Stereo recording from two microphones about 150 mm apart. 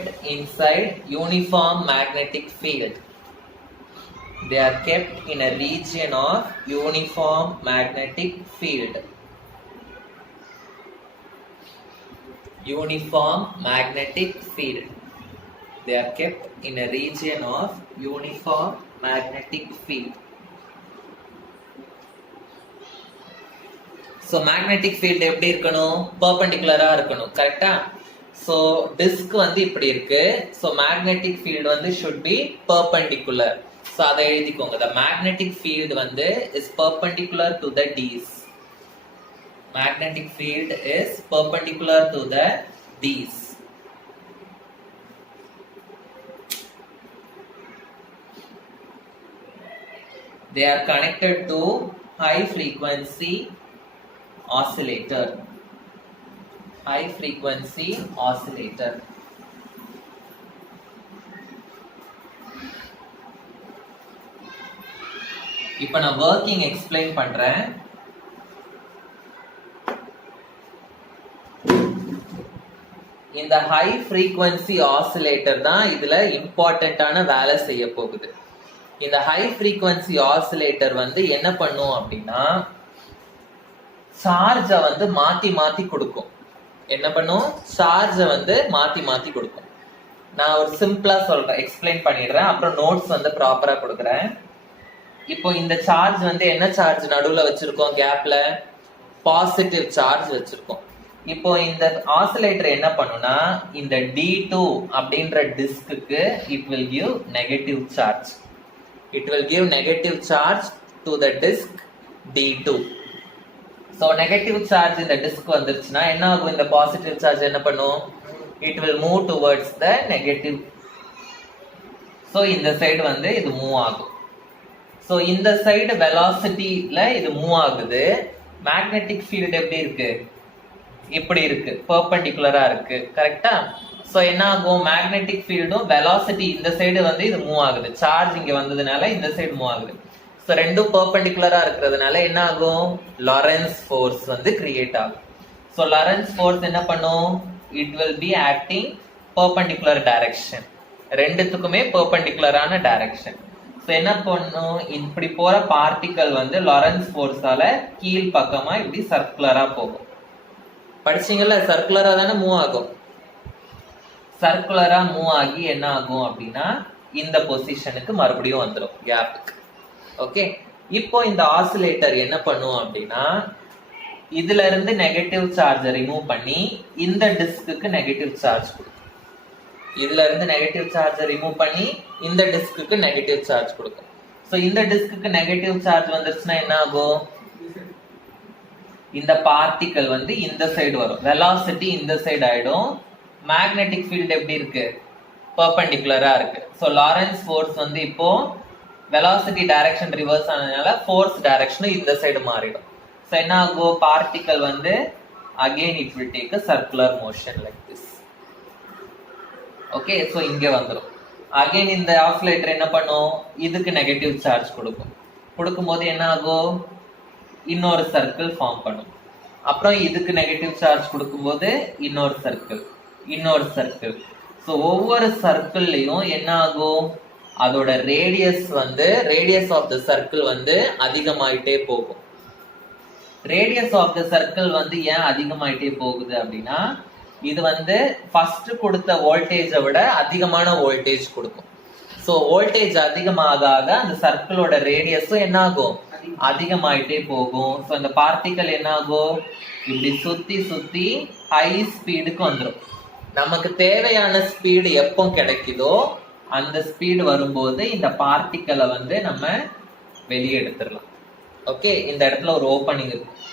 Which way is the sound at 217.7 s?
Centre (ahead or behind).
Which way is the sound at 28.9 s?
35° right (ahead or behind).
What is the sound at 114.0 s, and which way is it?
Speech, 15° right (ahead or behind).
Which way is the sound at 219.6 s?
15° right (ahead or behind).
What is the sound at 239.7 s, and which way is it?
Speech, 15° right (ahead or behind).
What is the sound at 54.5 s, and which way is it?
A man's voice, 45° right (ahead or behind).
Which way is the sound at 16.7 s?
60° right (ahead or behind).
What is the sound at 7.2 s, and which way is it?
Speech, 40° right (ahead or behind).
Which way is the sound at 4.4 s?
35° right (ahead or behind).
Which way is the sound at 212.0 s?
10° right (ahead or behind).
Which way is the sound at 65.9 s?
30° right (ahead or behind).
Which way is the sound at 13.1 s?
55° right (ahead or behind).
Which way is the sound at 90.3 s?
25° right (ahead or behind).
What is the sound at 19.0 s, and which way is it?
Speech, 65° right (ahead or behind).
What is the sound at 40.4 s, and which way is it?
A man's voice, 50° right (ahead or behind).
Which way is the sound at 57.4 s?
30° right (ahead or behind).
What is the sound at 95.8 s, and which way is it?
Speech, 10° right (ahead or behind).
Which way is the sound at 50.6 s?
50° right (ahead or behind).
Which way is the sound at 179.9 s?
30° right (ahead or behind).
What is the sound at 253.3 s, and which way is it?
Speech, 20° right (ahead or behind).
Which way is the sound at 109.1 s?
25° right (ahead or behind).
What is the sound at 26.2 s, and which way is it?
A man's voice, 40° right (ahead or behind).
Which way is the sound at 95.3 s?
10° right (ahead or behind).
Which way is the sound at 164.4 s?
Centre (ahead or behind).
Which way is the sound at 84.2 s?
15° right (ahead or behind).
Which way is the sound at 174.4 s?
5° right (ahead or behind).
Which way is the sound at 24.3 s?
80° right.